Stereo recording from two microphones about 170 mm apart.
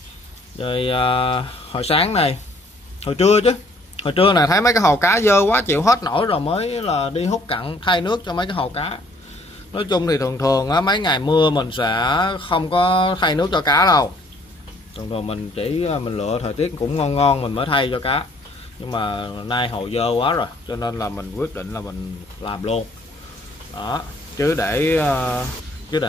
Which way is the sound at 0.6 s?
30° left (ahead or behind).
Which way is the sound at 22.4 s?
35° left (ahead or behind).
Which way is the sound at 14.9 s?
35° left (ahead or behind).